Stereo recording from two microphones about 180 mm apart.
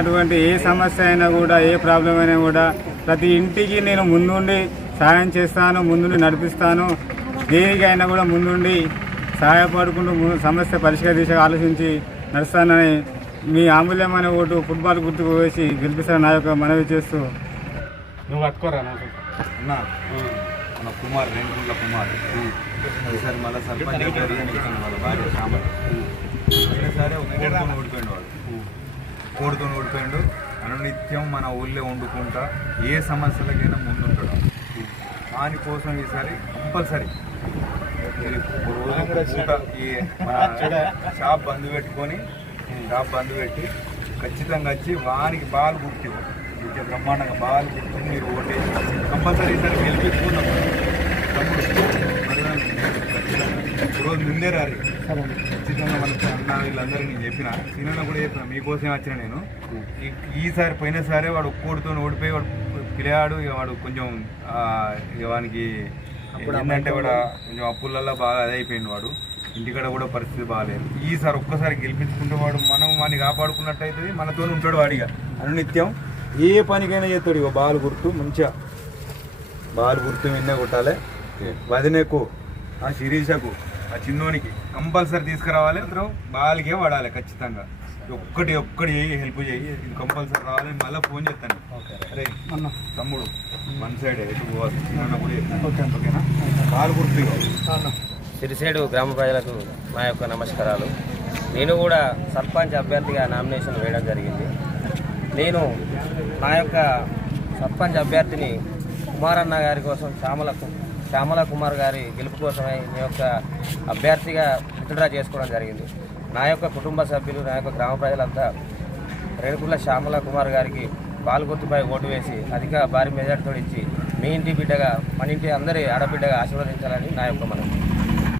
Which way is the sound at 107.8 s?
5° left (ahead or behind).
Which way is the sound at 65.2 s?
5° left (ahead or behind).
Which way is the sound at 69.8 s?
5° left (ahead or behind).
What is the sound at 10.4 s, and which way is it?
A man's voice, 10° left (ahead or behind).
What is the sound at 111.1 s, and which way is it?
Speech, 10° left (ahead or behind).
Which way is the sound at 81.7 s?
20° left (ahead or behind).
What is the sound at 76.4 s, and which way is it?
Speech, 25° left (ahead or behind).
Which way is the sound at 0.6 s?
10° left (ahead or behind).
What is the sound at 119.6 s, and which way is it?
Speech, 5° left (ahead or behind).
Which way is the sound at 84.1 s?
5° left (ahead or behind).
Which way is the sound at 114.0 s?
5° left (ahead or behind).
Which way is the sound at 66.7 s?
5° left (ahead or behind).